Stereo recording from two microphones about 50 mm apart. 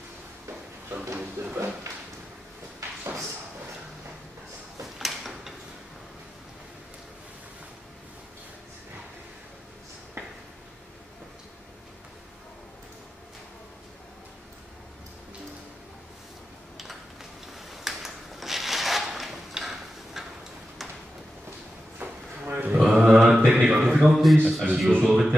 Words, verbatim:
Something is different. Uh, technical difficulties as usual with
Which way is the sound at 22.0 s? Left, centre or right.
Right.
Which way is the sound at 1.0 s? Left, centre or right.
Right.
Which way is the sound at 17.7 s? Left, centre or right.
Centre.